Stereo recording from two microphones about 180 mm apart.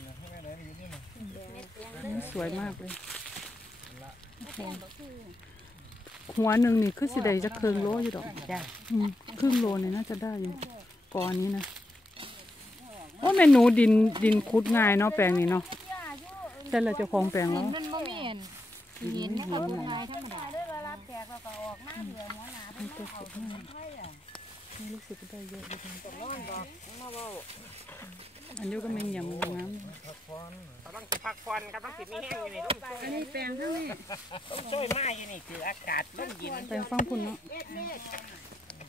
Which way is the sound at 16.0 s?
10° left (ahead or behind).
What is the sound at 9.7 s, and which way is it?
Speech, 15° left (ahead or behind).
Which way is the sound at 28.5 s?
5° left (ahead or behind).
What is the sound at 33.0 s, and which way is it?
Speech, 60° right (ahead or behind).